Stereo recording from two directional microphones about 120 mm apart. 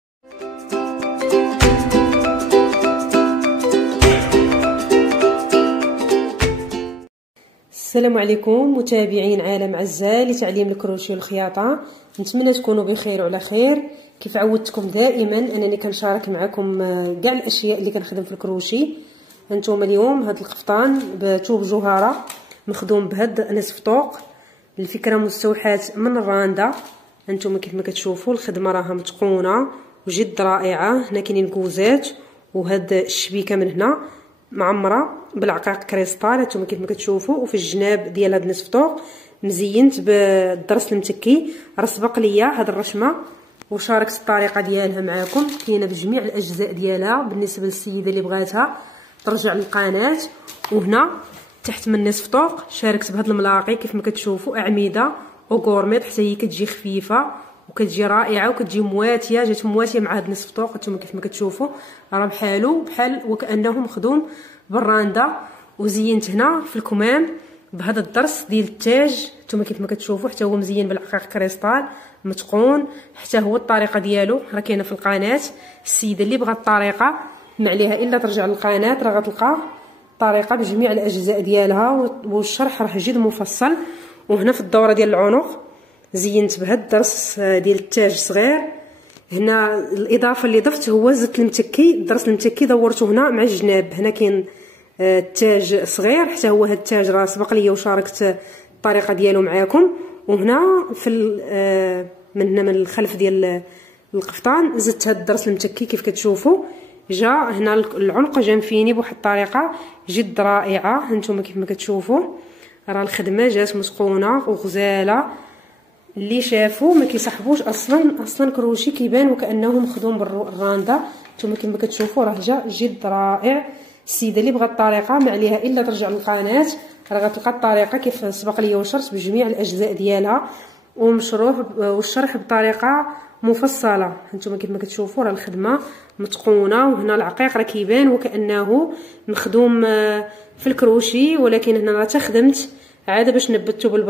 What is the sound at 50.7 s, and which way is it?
Speech, 10° right (ahead or behind).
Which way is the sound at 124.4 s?
45° right (ahead or behind).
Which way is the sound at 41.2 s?
10° right (ahead or behind).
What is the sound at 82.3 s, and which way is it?
Speech, 25° right (ahead or behind).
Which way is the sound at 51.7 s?
10° left (ahead or behind).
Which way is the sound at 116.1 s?
15° right (ahead or behind).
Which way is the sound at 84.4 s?
Centre (ahead or behind).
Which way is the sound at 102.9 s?
20° left (ahead or behind).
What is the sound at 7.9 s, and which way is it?
A woman's voice, 45° right (ahead or behind).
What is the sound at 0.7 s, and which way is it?
Music, centre (ahead or behind).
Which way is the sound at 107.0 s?
15° left (ahead or behind).